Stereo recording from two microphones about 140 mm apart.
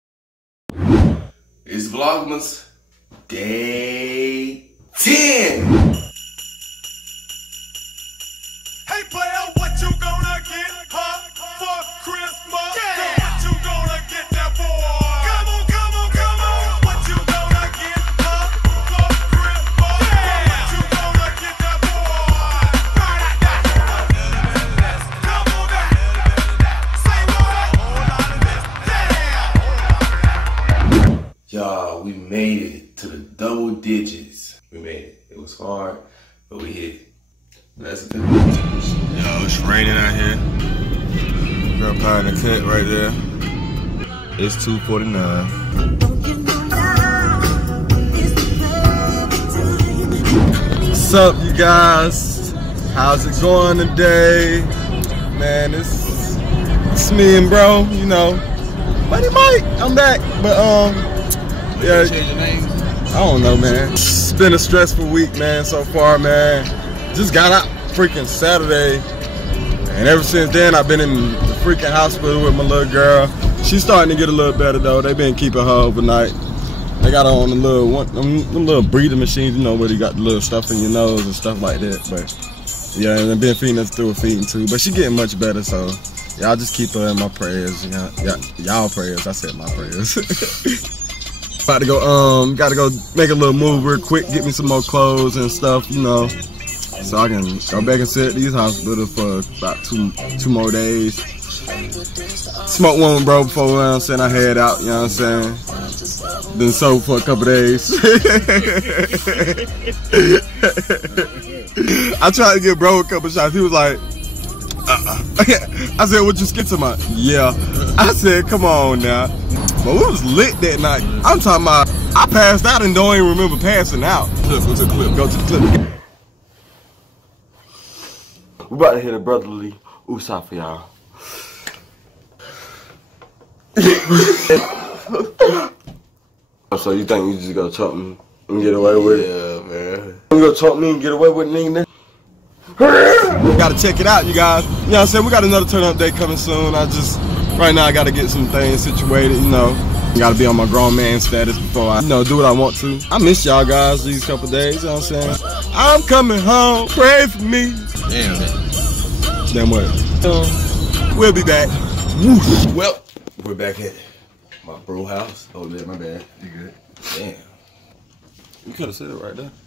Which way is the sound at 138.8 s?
15° left (ahead or behind).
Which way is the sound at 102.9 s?
20° right (ahead or behind).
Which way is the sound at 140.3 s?
Centre (ahead or behind).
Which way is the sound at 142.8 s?
10° left (ahead or behind).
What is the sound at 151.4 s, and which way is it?
Speech, 15° right (ahead or behind).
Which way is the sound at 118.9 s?
Centre (ahead or behind).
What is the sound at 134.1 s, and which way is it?
Speech, 15° left (ahead or behind).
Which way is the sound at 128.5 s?
15° right (ahead or behind).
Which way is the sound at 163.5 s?
20° left (ahead or behind).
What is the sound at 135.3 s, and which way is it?
Cough, 15° right (ahead or behind).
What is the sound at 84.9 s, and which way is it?
Speech, 5° right (ahead or behind).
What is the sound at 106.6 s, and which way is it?
Speech, 5° right (ahead or behind).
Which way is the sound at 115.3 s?
5° right (ahead or behind).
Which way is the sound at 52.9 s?
5° right (ahead or behind).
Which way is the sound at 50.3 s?
Centre (ahead or behind).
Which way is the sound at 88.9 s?
Centre (ahead or behind).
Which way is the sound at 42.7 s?
75° left (ahead or behind).